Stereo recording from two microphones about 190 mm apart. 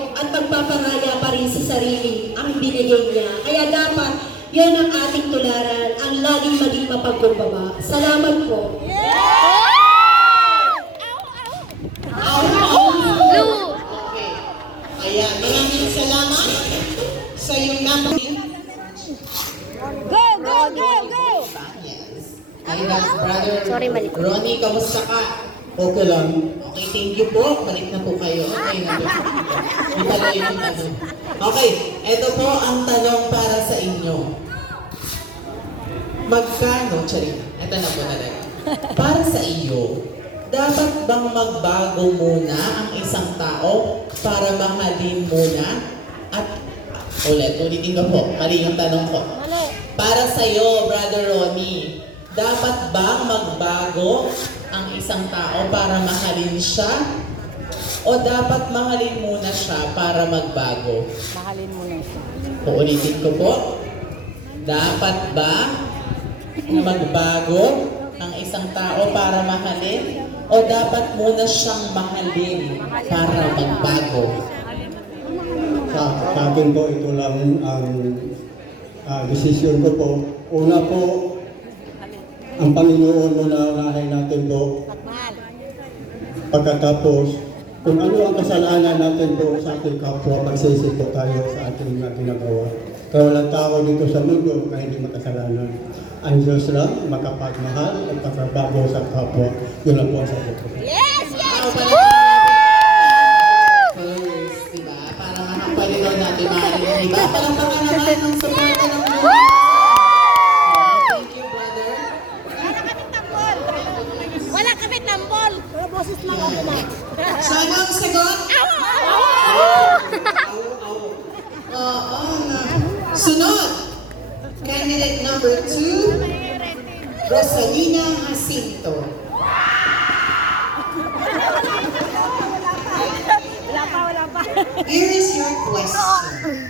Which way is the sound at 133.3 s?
30° right (ahead or behind).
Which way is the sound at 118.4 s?
50° right (ahead or behind).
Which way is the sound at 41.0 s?
30° right (ahead or behind).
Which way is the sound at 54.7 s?
25° right (ahead or behind).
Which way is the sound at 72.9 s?
45° right (ahead or behind).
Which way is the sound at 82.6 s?
25° right (ahead or behind).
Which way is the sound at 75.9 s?
25° right (ahead or behind).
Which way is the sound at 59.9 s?
25° right (ahead or behind).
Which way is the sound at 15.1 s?
25° right (ahead or behind).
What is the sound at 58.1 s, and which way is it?
A man's voice, 25° right (ahead or behind).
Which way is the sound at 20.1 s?
35° right (ahead or behind).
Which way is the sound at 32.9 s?
30° right (ahead or behind).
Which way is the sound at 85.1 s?
50° right (ahead or behind).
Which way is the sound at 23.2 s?
25° right (ahead or behind).